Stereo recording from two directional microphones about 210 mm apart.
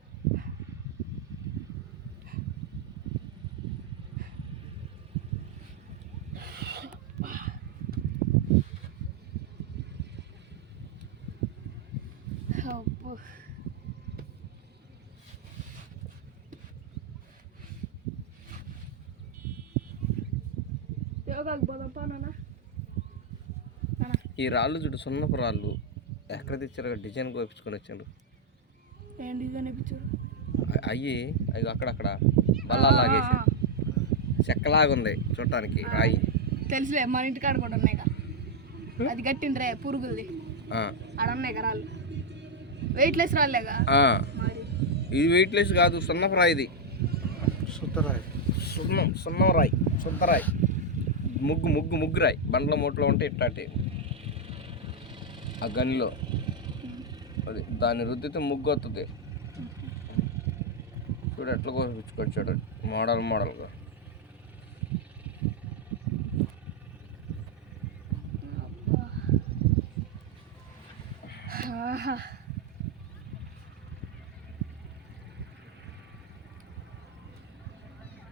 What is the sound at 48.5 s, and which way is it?
Speech, 50° left (ahead or behind).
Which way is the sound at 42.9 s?
40° right (ahead or behind).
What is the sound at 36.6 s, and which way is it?
Speech, 40° right (ahead or behind).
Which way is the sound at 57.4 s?
55° left (ahead or behind).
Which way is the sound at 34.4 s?
55° left (ahead or behind).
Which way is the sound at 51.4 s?
50° left (ahead or behind).